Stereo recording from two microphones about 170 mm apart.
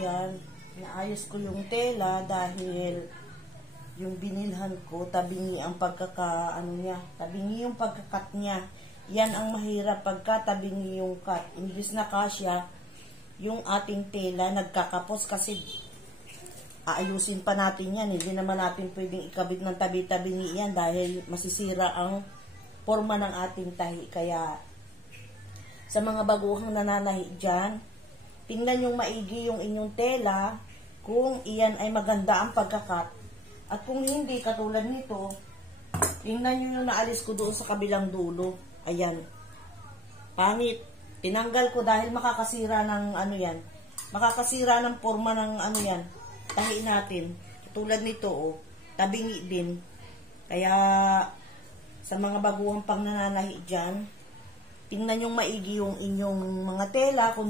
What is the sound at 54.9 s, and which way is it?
A woman's voice, 30° left (ahead or behind).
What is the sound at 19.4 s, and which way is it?
A woman's voice, 30° left (ahead or behind).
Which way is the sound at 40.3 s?
40° left (ahead or behind).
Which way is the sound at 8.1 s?
30° left (ahead or behind).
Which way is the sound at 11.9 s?
30° left (ahead or behind).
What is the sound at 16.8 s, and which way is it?
A woman's voice, 20° left (ahead or behind).